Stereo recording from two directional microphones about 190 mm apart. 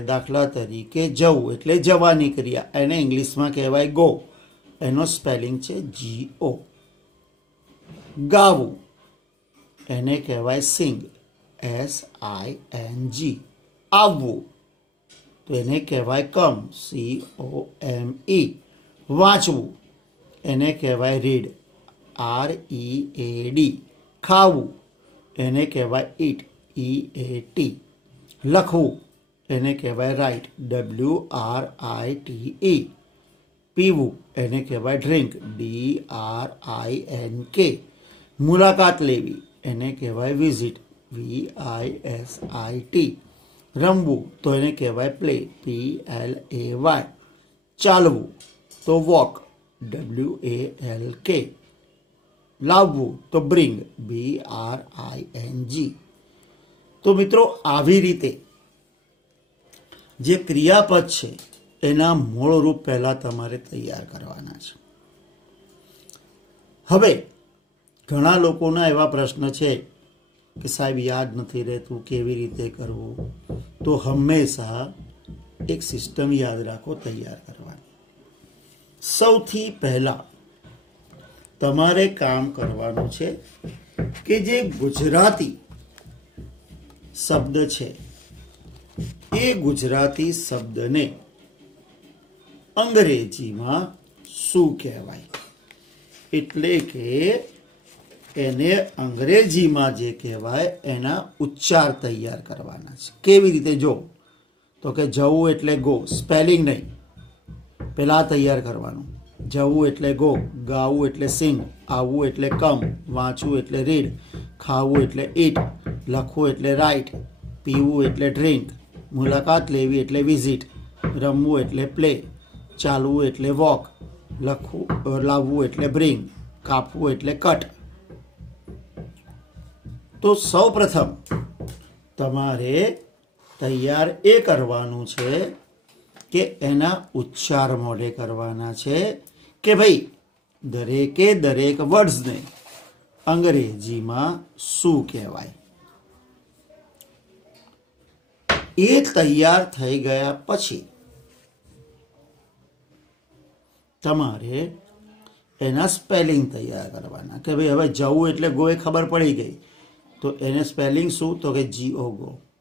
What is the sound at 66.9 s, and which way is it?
A man's voice, 30° left (ahead or behind).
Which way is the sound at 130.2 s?
30° left (ahead or behind).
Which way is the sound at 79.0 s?
35° left (ahead or behind).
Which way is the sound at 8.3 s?
30° left (ahead or behind).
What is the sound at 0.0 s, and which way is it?
Speech, 30° left (ahead or behind).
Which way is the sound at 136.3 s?
30° left (ahead or behind).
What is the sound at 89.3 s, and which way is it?
Speech, 40° left (ahead or behind).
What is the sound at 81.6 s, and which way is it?
Speech, 40° left (ahead or behind).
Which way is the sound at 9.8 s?
30° left (ahead or behind).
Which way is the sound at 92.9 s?
35° left (ahead or behind).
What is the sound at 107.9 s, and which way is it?
Speech, 30° left (ahead or behind).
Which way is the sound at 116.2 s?
30° left (ahead or behind).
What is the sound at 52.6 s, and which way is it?
A man's voice, 30° left (ahead or behind).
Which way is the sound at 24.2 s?
30° left (ahead or behind).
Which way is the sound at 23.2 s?
30° left (ahead or behind).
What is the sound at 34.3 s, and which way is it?
A man's voice, 30° left (ahead or behind).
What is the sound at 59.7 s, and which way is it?
A man's voice, 40° left (ahead or behind).